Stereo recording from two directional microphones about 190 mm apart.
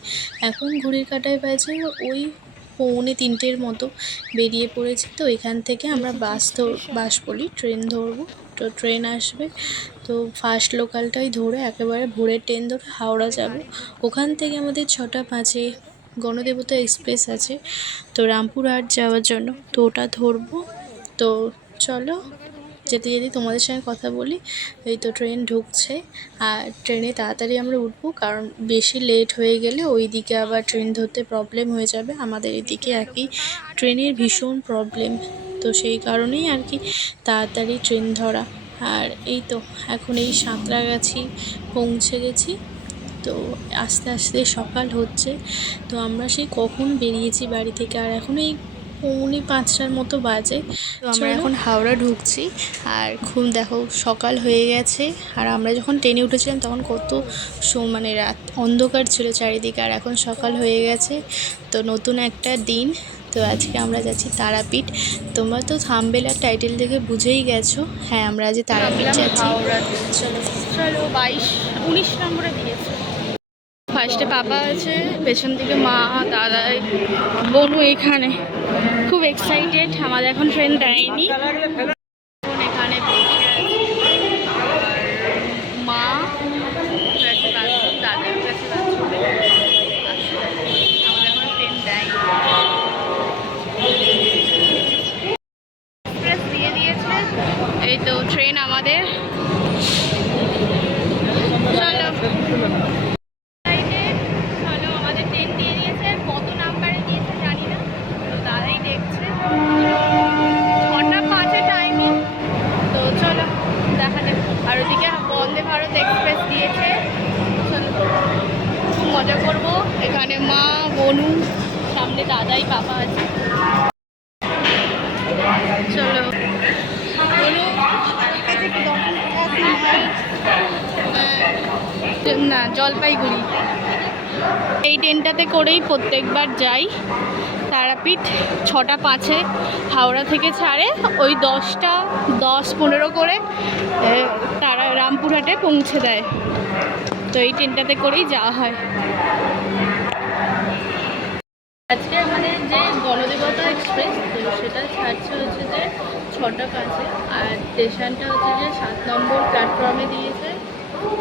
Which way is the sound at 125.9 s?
20° right (ahead or behind).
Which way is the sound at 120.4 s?
55° right (ahead or behind).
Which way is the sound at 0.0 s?
25° right (ahead or behind).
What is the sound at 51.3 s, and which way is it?
Speech, 45° right (ahead or behind).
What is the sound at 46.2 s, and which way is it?
Speech, 30° right (ahead or behind).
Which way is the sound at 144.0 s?
40° right (ahead or behind).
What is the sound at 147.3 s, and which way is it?
A woman's voice, 45° right (ahead or behind).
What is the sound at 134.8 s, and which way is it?
Speech, 35° right (ahead or behind).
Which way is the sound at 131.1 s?
35° left (ahead or behind).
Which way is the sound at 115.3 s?
15° right (ahead or behind).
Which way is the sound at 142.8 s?
5° right (ahead or behind).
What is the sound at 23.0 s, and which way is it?
A woman's voice, 30° right (ahead or behind).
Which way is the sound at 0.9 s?
25° right (ahead or behind).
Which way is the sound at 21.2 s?
25° right (ahead or behind).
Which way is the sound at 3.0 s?
25° right (ahead or behind).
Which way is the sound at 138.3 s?
40° right (ahead or behind).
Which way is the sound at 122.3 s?
25° right (ahead or behind).